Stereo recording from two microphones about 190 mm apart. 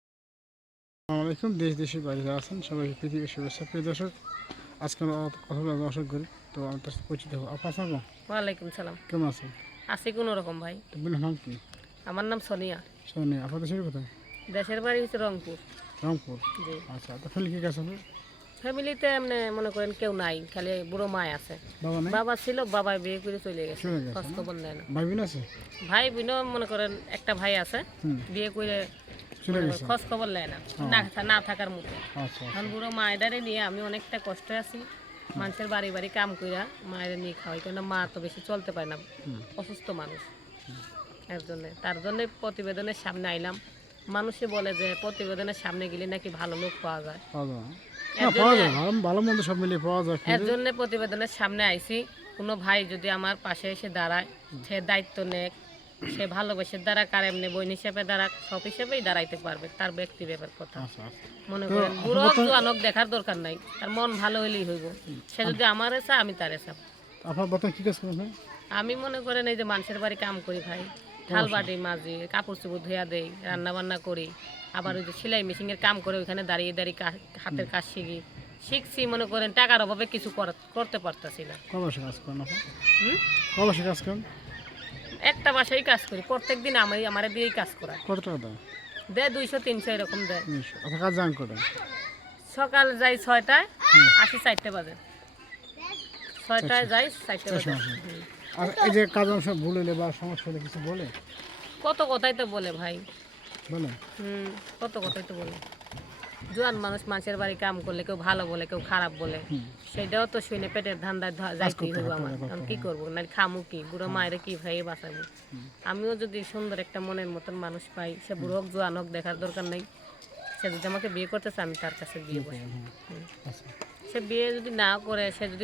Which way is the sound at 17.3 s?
10° left (ahead or behind).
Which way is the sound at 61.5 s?
10° left (ahead or behind).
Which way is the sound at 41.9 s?
5° left (ahead or behind).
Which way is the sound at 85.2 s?
Centre (ahead or behind).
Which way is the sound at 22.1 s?
5° left (ahead or behind).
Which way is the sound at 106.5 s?
15° left (ahead or behind).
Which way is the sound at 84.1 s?
Centre (ahead or behind).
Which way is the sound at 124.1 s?
10° left (ahead or behind).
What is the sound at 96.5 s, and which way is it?
Speech, 15° left (ahead or behind).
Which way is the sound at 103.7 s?
20° left (ahead or behind).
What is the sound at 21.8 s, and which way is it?
Speech, 20° left (ahead or behind).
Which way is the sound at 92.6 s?
10° right (ahead or behind).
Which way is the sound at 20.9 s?
Centre (ahead or behind).